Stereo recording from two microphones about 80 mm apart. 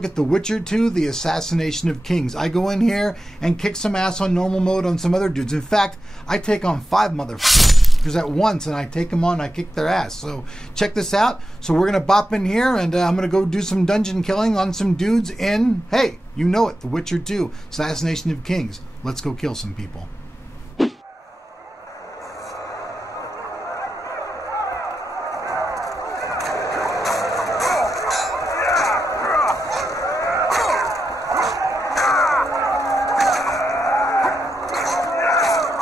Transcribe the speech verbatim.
at The Witcher two, The Assassination of Kings. I go in here and kick some ass on normal mode on some other dudes. In fact, I take on five motherfuckers at once and I take them on and I kick their ass. So check this out. So we're going to bop in here and uh, I'm going to go do some dungeon killing on some dudes in, hey, you know it, The Witcher two, Assassination of Kings. Let's go kill some people.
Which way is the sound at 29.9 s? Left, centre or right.
Left.